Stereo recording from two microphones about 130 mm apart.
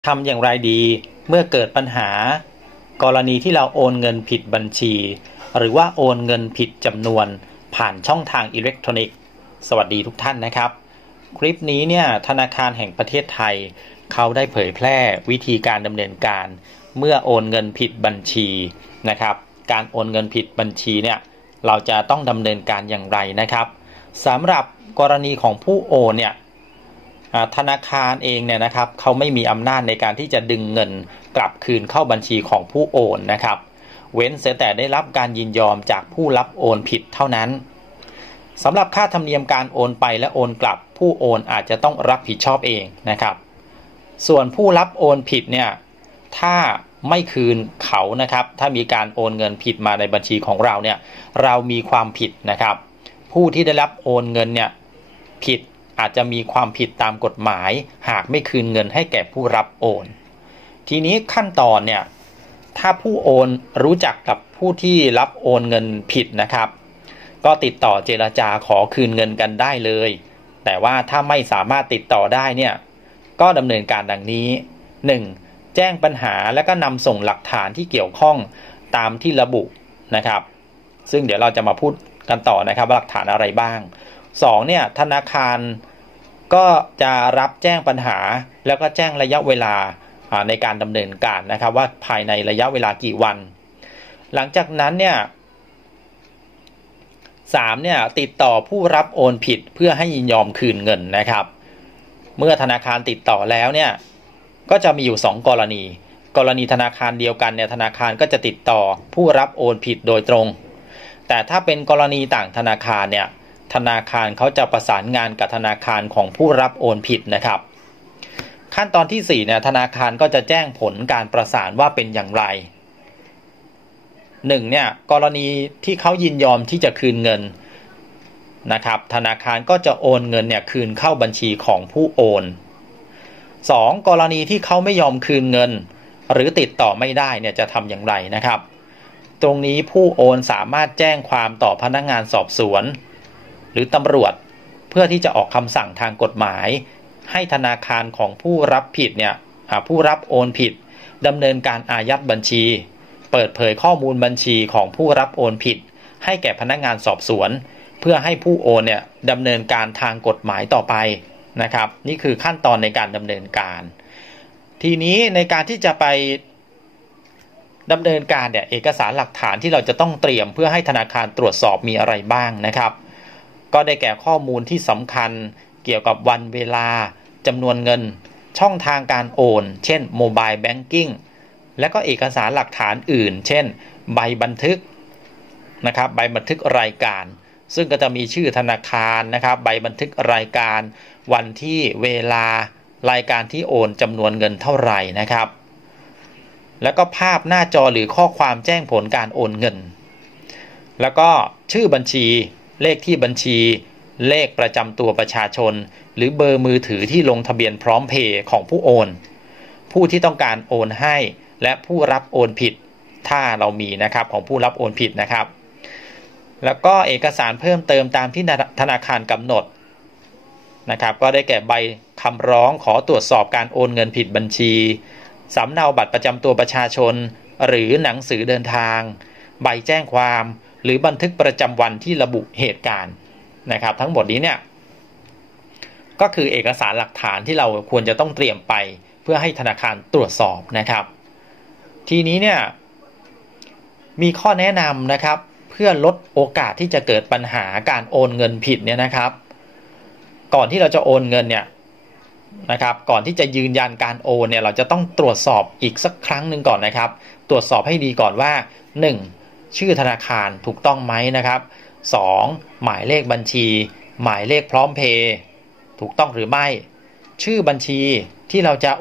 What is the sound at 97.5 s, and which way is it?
A man's voice, 10° left (ahead or behind).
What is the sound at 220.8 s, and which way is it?
Speech, 5° left (ahead or behind).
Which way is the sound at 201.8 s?
5° left (ahead or behind).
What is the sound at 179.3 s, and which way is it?
Speech, 5° left (ahead or behind).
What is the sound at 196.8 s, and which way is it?
Speech, 5° left (ahead or behind).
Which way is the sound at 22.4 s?
15° left (ahead or behind).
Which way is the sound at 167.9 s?
10° left (ahead or behind).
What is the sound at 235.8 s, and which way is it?
Speech, 10° left (ahead or behind).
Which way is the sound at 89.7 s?
15° left (ahead or behind).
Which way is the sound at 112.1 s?
10° left (ahead or behind).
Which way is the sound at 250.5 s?
10° left (ahead or behind).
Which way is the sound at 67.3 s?
10° left (ahead or behind).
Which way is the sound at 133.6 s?
10° left (ahead or behind).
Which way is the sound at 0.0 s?
15° left (ahead or behind).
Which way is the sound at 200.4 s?
10° left (ahead or behind).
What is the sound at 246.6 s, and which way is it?
Speech, 10° left (ahead or behind).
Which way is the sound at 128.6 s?
10° left (ahead or behind).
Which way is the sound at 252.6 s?
10° left (ahead or behind).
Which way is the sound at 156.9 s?
10° left (ahead or behind).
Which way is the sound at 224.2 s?
10° left (ahead or behind).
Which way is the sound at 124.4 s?
15° left (ahead or behind).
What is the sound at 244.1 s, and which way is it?
Speech, 10° left (ahead or behind).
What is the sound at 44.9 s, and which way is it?
Speech, 10° left (ahead or behind).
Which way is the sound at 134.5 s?
10° left (ahead or behind).